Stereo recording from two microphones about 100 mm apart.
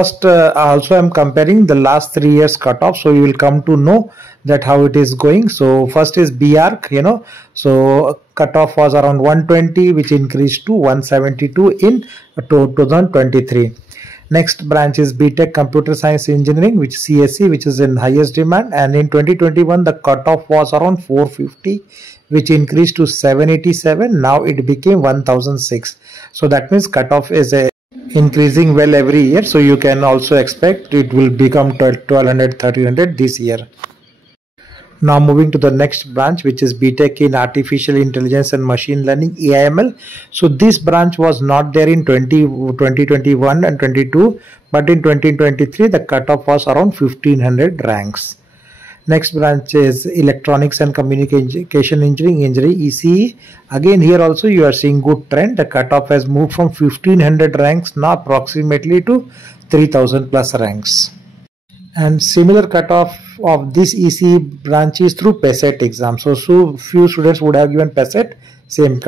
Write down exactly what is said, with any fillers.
First, uh, also I am comparing the last three years cutoff, so you will come to know that how it is going. So first is B ARC, you know, so cutoff was around one twenty, which increased to one seventy-two in two thousand twenty-three. Next branch is B Tech Computer Science Engineering, which is C S E, which is in highest demand, and in twenty twenty-one the cutoff was around four fifty, which increased to seven eighty-seven. Now it became one thousand six. So that means cutoff is a increasing well every year, so you can also expect it will become twelve hundred, thirteen hundred this year. Now moving to the next branch, which is B Tech in Artificial Intelligence and Machine Learning, A I M L. So this branch was not there in twenty twenty-one and twenty-two, but in twenty twenty-three the cutoff was around fifteen hundred ranks. Next branch is Electronics and Communication Engineering, Engineering E C E. Again here also you are seeing good trend. The cutoff has moved from fifteen hundred ranks now approximately to three thousand plus ranks. And similar cutoff of this E C E branch is through PACET exam. So, so few students would have given PACET, same cutoff.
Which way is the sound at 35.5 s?
20° right (ahead or behind).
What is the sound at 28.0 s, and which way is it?
A man's voice, 40° right (ahead or behind).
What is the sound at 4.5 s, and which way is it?
Speech, 30° right (ahead or behind).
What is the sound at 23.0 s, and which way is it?
A man's voice, 30° right (ahead or behind).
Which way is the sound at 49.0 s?
25° right (ahead or behind).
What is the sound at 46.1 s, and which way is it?
Speech, 15° right (ahead or behind).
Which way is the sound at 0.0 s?
25° right (ahead or behind).